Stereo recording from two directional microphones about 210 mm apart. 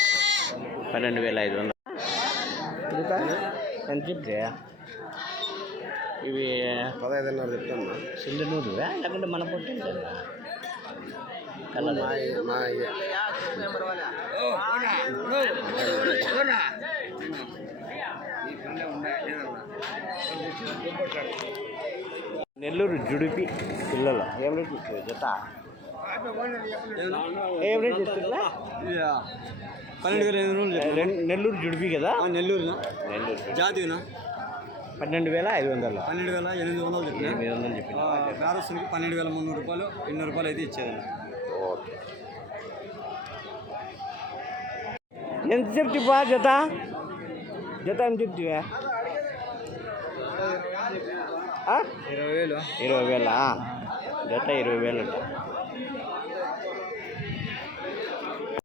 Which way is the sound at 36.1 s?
60° right (ahead or behind).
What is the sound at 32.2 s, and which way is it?
A man's voice, 55° right (ahead or behind).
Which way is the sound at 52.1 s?
55° left (ahead or behind).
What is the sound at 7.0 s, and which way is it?
A man's voice, 65° right (ahead or behind).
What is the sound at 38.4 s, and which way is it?
A man's voice, 60° right (ahead or behind).